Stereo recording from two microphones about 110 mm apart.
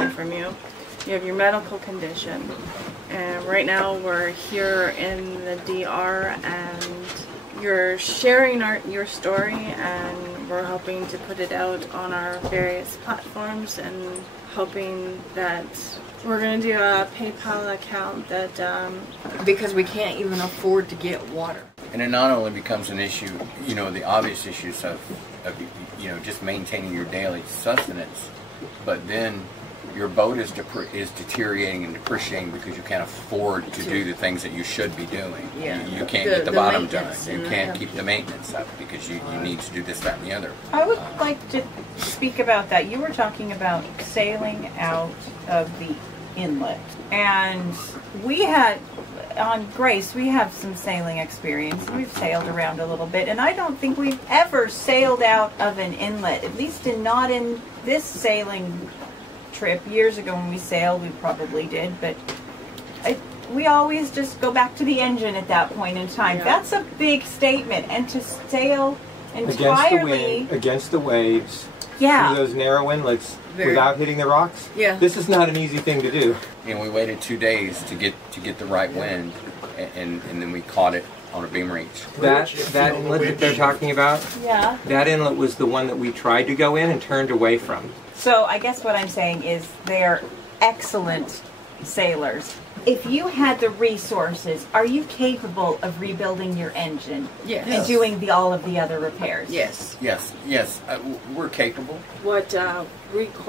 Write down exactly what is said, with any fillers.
from you. You have your medical condition. And right now we're here in the D R and you're sharing our, your story, and we're hoping to put it out on our various platforms and hoping that we're going to do a PayPal account that, um, because we can't even afford to get water. And it not only becomes an issue, you know, the obvious issues of, of you know, just maintaining your daily sustenance, but then your boat is is deteriorating and depreciating because you can't afford to do the things that you should be doing. Yeah. You, you can't the, get the, the bottom done. You can't keep the maintenance up because you, you need to do this, that, and the other. I would uh, like to speak about that. You were talking about sailing out of the inlet. And we had, on Grace, we have some sailing experience. We've sailed around a little bit. And I don't think we've ever sailed out of an inlet, at least in, not in this sailing trip. Years ago when we sailed, we probably did, but I, we always just go back to the engine at that point in time. Yeah. That's a big statement, and to sail entirely against the wind, against the waves, yeah, through those narrow inlets Very. without hitting the rocks. Yeah, this is not an easy thing to do. And we waited two days to get to get the right wind, and and, and then we caught it on a beam reach. That that inlet that they're talking about, yeah, that inlet was the one that we tried to go in and turned away from. So I guess what I'm saying is they're excellent sailors. If you had the resources, are you capable of rebuilding your engine? Yes. And doing the, all of the other repairs? Yes. Yes, yes. Uh, we're capable. What uh, requires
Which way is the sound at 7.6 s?
15° right (ahead or behind).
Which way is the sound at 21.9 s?
15° right (ahead or behind).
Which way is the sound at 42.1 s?
15° left (ahead or behind).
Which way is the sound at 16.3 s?
35° right (ahead or behind).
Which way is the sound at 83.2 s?
5° right (ahead or behind).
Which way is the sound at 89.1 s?
25° left (ahead or behind).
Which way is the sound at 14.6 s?
10° right (ahead or behind).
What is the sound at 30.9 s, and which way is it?
Speech, 15° right (ahead or behind).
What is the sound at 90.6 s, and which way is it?
A woman's voice, 25° left (ahead or behind).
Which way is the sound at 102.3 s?
45° right (ahead or behind).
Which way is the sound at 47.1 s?
15° left (ahead or behind).